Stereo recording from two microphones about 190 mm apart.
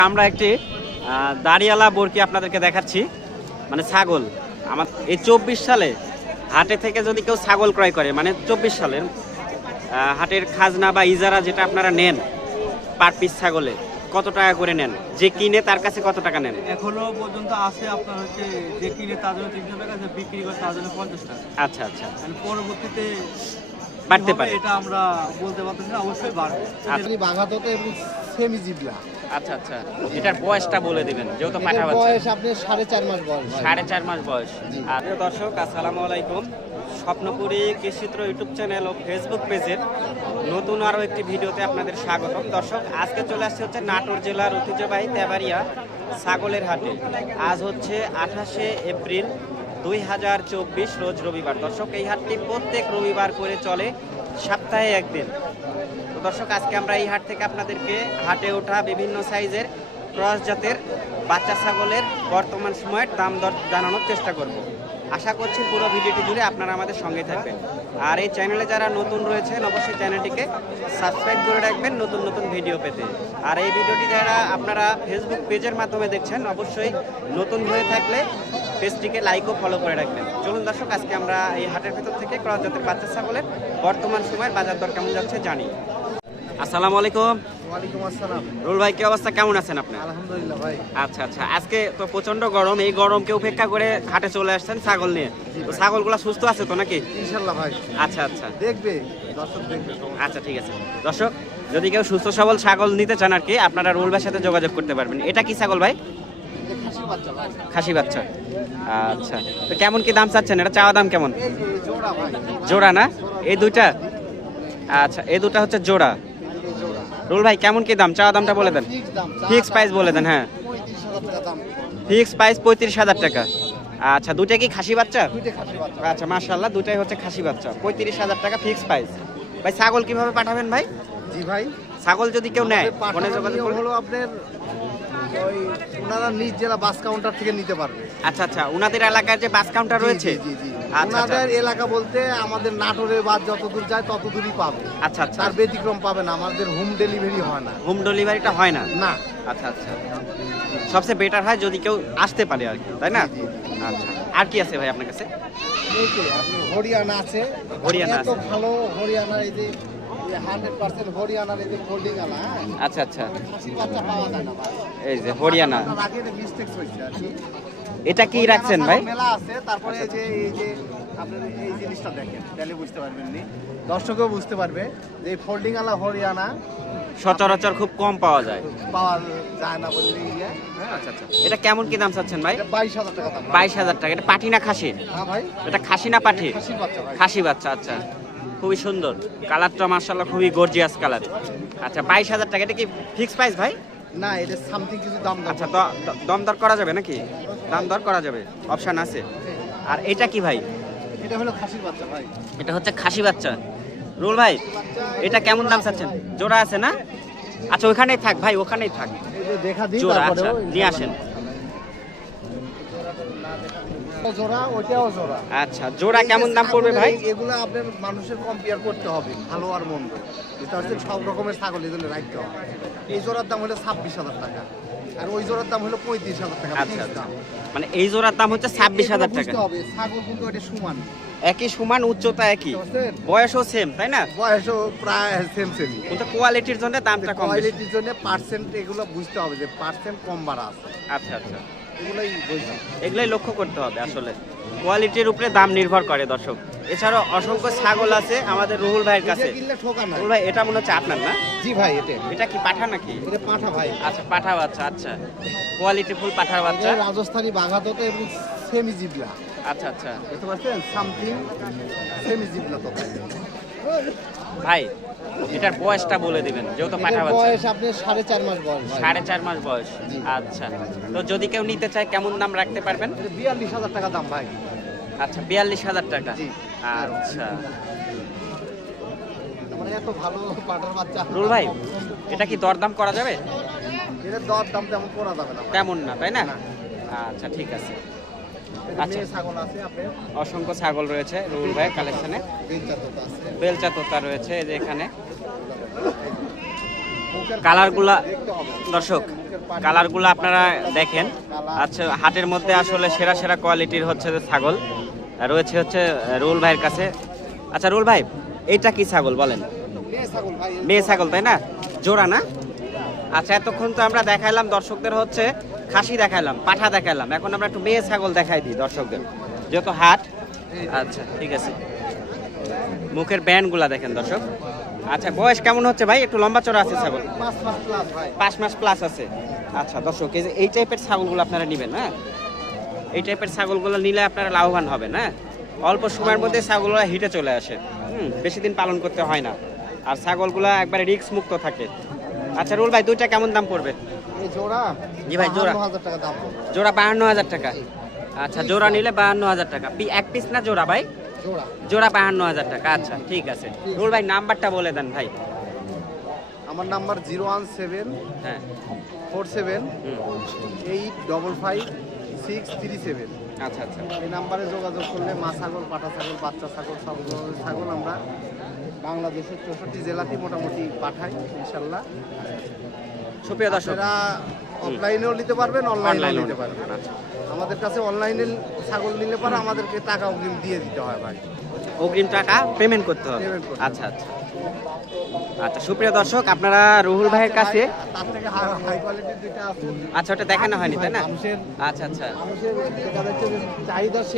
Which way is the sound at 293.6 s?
Centre (ahead or behind).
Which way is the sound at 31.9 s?
30° right (ahead or behind).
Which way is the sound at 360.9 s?
5° right (ahead or behind).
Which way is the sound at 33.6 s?
Centre (ahead or behind).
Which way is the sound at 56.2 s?
Centre (ahead or behind).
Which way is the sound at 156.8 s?
40° right (ahead or behind).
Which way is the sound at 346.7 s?
Centre (ahead or behind).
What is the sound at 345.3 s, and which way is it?
Speech, 5° right (ahead or behind).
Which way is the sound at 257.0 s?
25° right (ahead or behind).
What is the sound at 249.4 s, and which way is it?
Speech, 45° right (ahead or behind).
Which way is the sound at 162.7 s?
10° right (ahead or behind).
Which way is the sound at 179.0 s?
10° left (ahead or behind).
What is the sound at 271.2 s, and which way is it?
Speech, centre (ahead or behind).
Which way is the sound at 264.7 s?
5° right (ahead or behind).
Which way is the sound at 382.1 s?
5° right (ahead or behind).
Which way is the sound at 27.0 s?
30° right (ahead or behind).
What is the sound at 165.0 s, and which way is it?
Speech, 10° right (ahead or behind).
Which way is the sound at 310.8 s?
10° right (ahead or behind).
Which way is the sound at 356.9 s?
5° right (ahead or behind).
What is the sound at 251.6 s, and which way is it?
Speech, 40° right (ahead or behind).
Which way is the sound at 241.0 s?
Centre (ahead or behind).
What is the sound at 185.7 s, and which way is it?
A man's voice, centre (ahead or behind).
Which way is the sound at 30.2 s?
Centre (ahead or behind).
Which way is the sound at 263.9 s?
50° left (ahead or behind).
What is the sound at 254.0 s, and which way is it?
Speech, centre (ahead or behind).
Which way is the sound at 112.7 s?
5° right (ahead or behind).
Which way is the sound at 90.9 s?
5° right (ahead or behind).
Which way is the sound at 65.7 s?
35° left (ahead or behind).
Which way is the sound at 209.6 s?
15° left (ahead or behind).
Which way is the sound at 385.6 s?
5° right (ahead or behind).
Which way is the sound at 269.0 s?
Centre (ahead or behind).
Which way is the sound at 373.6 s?
5° right (ahead or behind).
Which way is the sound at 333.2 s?
Centre (ahead or behind).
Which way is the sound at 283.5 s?
30° left (ahead or behind).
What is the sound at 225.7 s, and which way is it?
Speech, 5° right (ahead or behind).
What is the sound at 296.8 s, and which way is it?
Bleat, 45° left (ahead or behind).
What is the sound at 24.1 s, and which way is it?
A man's voice, centre (ahead or behind).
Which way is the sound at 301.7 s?
5° right (ahead or behind).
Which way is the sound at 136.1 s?
Centre (ahead or behind).